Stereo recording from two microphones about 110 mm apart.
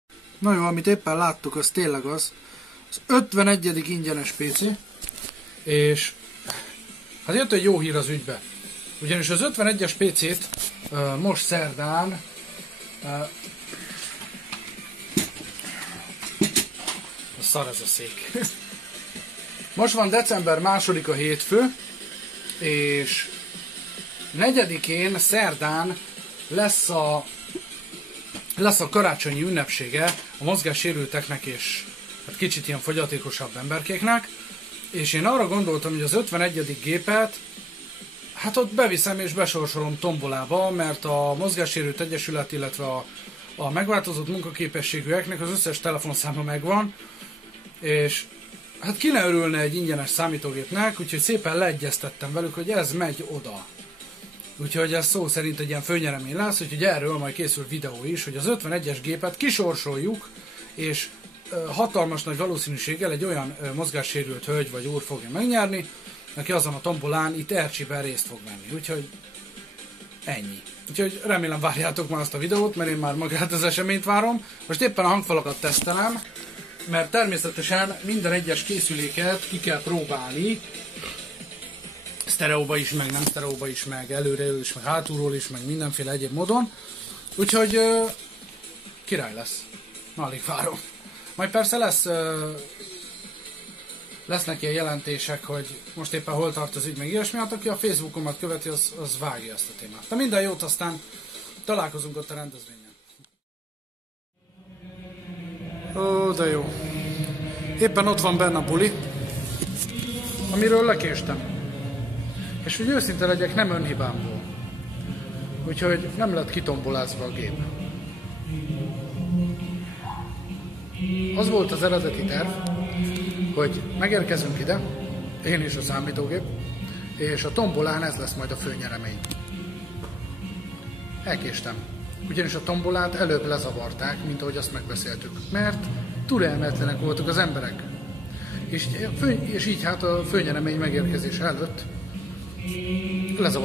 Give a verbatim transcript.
Na jó, amit éppen láttuk, az tényleg az. Az ötvenegyedik ingyenes pé cé. És hát jött egy jó hír az ügybe. Ugyanis az ötvenegyes pé cét uh, most szerdán uh, a szar ez a szék. Most van december másodika hétfő, és negyedikén szerdán lesz a, lesz a karácsonyi ünnepsége a mozgássérülteknek és hát kicsit ilyen fogyatékosabb emberkéknek, és én arra gondoltam, hogy az ötvenegyedik gépet hát ott beviszem és besorsolom tombolába, mert a Mozgássérült Egyesület, illetve a, a megváltozott munkaképességűeknek az összes telefonszáma megvan, és hát ki ne örülne egy ingyenes számítógépnek, úgyhogy szépen leegyeztettem velük, hogy ez megy oda. Úgyhogy ez szó szerint egy ilyen főnyeremény lesz, úgyhogy erről majd készül videó is, hogy az ötvenegyes gépet kisorsoljuk, és hatalmas nagy valószínűséggel egy olyan mozgássérült hölgy vagy úr fogja megnyerni, aki azon a tombolán itt Ercsiben részt fog venni. Úgyhogy ennyi. Úgyhogy remélem várjátok már azt a videót, mert én már magát az eseményt várom. Most éppen a hangfalakat tesztelem, mert természetesen minden egyes készüléket ki kell próbálni. Sztereóba is, meg nem sztereóba is, meg előre is, meg hátulról is, meg mindenféle egyéb módon. Úgyhogy uh, király lesz. Na, alig várom. Majd persze lesz, uh, lesznek ilyen jelentések, hogy most éppen hol tart az ügy, meg ilyesmi, hát aki a Facebookomat követi, az, az vágja ezt a témát. De minden jót, aztán találkozunk ott a rendezvényen. Ó, de jó. Éppen ott van benne a buli, amiről lekéstem. És hogy őszinte legyek, nem önhibámból. Úgyhogy nem lett kitombolázva a gép. Az volt az eredeti terv, hogy megérkezünk ide, én és a számítógép, és a tombolán ez lesz majd a főnyeremény. Elkéstem. Ugyanis a tombolát előbb lezavarták, mint ahogy azt megbeszéltük, mert türelmetlenek voltak az emberek. És, és így hát a főnyeremény megérkezése előtt lezavarták.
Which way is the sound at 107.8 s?
30° right (ahead or behind).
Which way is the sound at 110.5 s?
15° left (ahead or behind).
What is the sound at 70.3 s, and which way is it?
Speech, centre (ahead or behind).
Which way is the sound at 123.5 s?
20° left (ahead or behind).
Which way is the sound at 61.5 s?
5° left (ahead or behind).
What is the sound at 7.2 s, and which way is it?
A man's voice, centre (ahead or behind).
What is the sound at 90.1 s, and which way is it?
Speech, 5° left (ahead or behind).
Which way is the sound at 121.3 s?
20° left (ahead or behind).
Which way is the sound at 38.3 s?
Centre (ahead or behind).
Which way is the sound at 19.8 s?
30° left (ahead or behind).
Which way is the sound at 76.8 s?
5° left (ahead or behind).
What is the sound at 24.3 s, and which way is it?
Speech, 15° left (ahead or behind).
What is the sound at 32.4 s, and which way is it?
Speech, centre (ahead or behind).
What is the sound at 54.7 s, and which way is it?
Speech, centre (ahead or behind).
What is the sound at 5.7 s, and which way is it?
Speech, centre (ahead or behind).